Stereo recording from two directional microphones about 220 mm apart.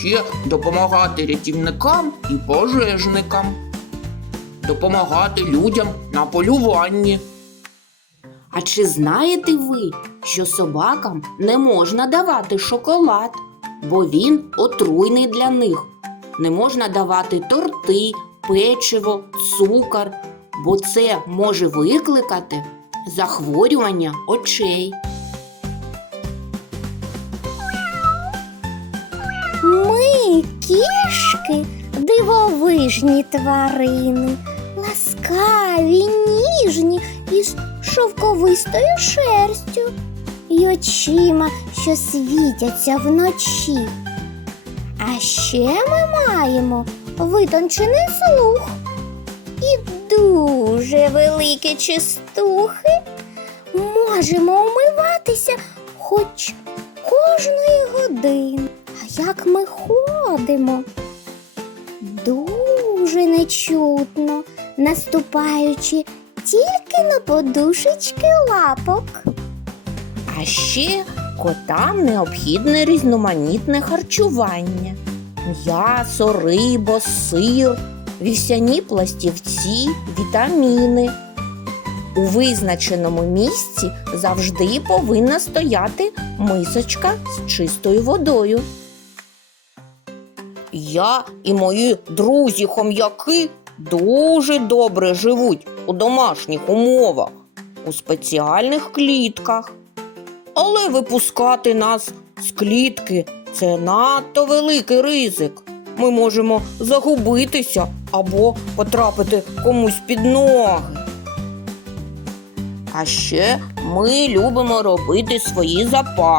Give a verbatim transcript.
Ще допомагати рятівникам і пожежникам. Допомагати людям на полюванні. А чи знаєте ви, що собакам не можна давати шоколад, бо він отруйний для них? Не можна давати торти, печиво, цукор, бо це може викликати захворювання очей. Ми, кішки, дивовижні тварини, ласкаві, ніжні, із шовковистою шерстю і очима, що світяться вночі. А ще ми маємо витончений слух і дуже великі частухи. Можемо умиватися хоч кожної години. А як ми ходимо? Дуже нечутно, наступаючи тільки на подушечки лапок. А ще котам необхідне різноманітне харчування. М'ясо, риба, сир, вівсяні пластівці, вітаміни. У визначеному місці завжди повинна стояти мисочка з чистою водою. Я і мої друзі-хом'яки дуже добре живуть у домашніх умовах, у спеціальних клітках. Але випускати нас з клітки – це надто великий ризик. Ми можемо загубитися або потрапити комусь під ноги. А ще ми любимо робити свої запаси.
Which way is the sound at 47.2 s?
30° left (ahead or behind).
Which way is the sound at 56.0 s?
30° left (ahead or behind).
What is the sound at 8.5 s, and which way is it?
Speech, 45° left (ahead or behind).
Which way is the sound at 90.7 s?
30° left (ahead or behind).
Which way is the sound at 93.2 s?
30° left (ahead or behind).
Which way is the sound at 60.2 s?
30° left (ahead or behind).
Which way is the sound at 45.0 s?
30° left (ahead or behind).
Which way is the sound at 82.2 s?
35° left (ahead or behind).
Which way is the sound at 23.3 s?
45° left (ahead or behind).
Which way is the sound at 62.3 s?
30° left (ahead or behind).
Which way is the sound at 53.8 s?
30° left (ahead or behind).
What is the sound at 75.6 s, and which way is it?
Speech, 35° left (ahead or behind).